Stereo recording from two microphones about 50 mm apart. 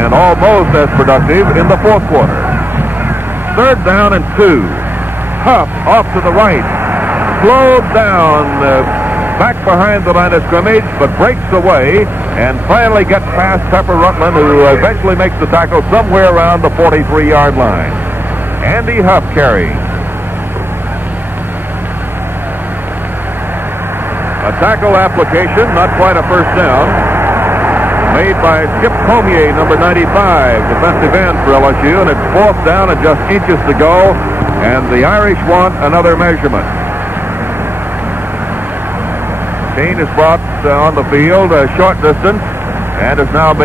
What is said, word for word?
and almost as productive in the fourth quarter. Third down and two. Huff off to the right. Slowed down uh, back behind the line of scrimmage, but breaks away and finally gets past Pepper Rutland, who eventually makes the tackle somewhere around the forty-three-yard line. Andy Huff carrying. A tackle application, not quite a first down, made by Skip Comier, number ninety-five, defensive end for L S U, and it's fourth down and just inches to go, and the Irish want another measurement. Kane is brought uh, on the field a short distance and is now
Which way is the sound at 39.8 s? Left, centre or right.
Right.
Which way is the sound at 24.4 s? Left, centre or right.
Right.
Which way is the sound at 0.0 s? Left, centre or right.
Right.